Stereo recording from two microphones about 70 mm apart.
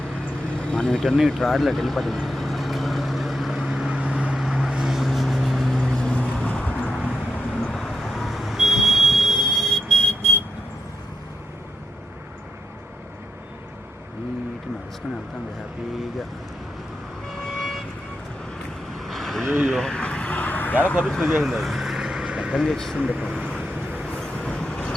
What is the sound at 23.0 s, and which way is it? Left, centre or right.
Speech, centre.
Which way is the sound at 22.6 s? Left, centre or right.
Centre.